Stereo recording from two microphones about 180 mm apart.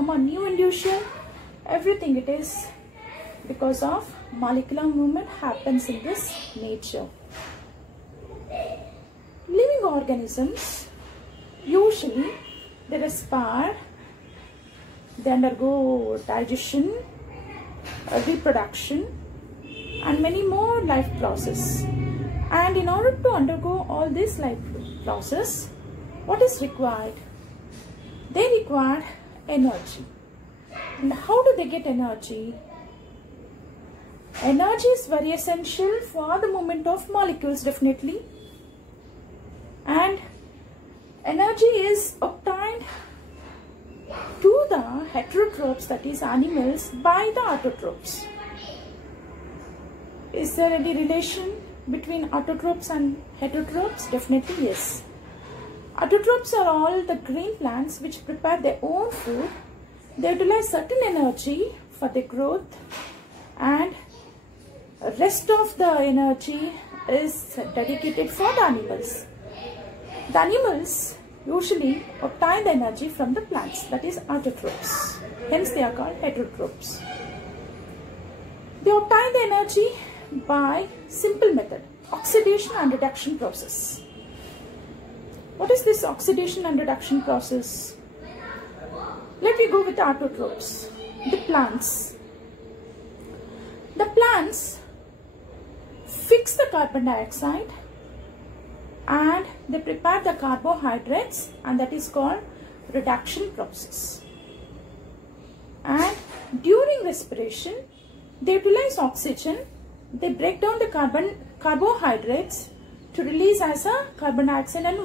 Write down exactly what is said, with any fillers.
new intuition, everything it is because of molecular movement happens in this nature. Living organisms, usually they respire, they undergo digestion, uh, reproduction and many more life processes. And in order to undergo all this life process, what is required? They require energy. And how do they get energy? Energy is very essential for the movement of molecules, definitely. And energy is obtained to the heterotrophs, that is animals, by the autotrophs. Is there any relation between autotrophs and heterotrophs? Definitely yes. Autotrophs are all the green plants which prepare their own food. They utilize certain energy for their growth, and rest of the energy is dedicated for the animals. The animals usually obtain the energy from the plants, that is autotrophs. Hence they are called heterotrophs. They obtain the energy by simple method, oxidation and reduction process. What is this oxidation and reduction process? Let me go with the autotrophs, the plants. The plants fix the carbon dioxide and they prepare the carbohydrates, and that is called reduction process. And during respiration, they utilize oxygen. They break down the carbon carbohydrates to release as a carbon dioxide and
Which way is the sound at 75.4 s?
25° left (ahead or behind).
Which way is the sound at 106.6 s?
20° left (ahead or behind).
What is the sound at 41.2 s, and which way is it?
A woman's voice, 15° left (ahead or behind).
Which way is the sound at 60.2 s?
20° left (ahead or behind).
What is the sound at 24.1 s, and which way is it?
A woman's voice, 20° left (ahead or behind).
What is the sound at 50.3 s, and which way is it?
A woman's voice, 25° left (ahead or behind).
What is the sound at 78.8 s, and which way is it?
A woman's voice, 20° left (ahead or behind).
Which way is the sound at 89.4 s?
20° left (ahead or behind).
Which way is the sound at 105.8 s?
20° left (ahead or behind).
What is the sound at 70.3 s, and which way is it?
A woman's voice, 15° left (ahead or behind).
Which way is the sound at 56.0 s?
25° left (ahead or behind).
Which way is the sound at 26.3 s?
20° left (ahead or behind).